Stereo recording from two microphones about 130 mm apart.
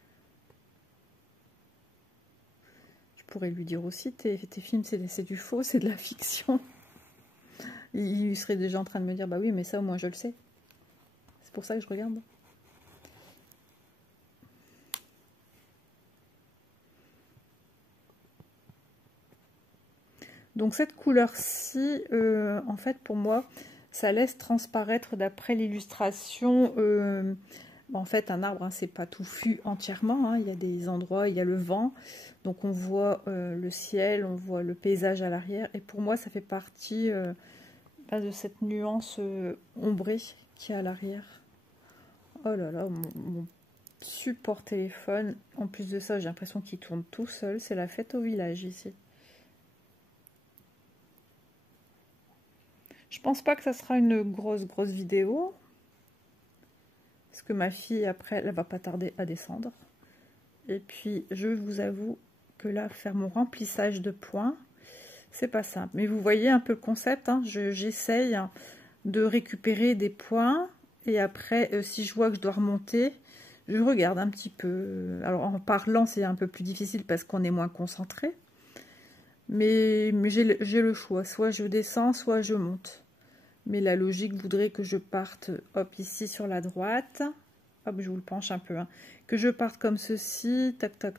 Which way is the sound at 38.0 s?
5° left (ahead or behind).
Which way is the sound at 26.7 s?
25° left (ahead or behind).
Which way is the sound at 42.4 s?
30° left (ahead or behind).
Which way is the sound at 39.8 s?
25° left (ahead or behind).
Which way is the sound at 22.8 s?
20° left (ahead or behind).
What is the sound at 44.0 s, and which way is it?
Speech, 25° left (ahead or behind).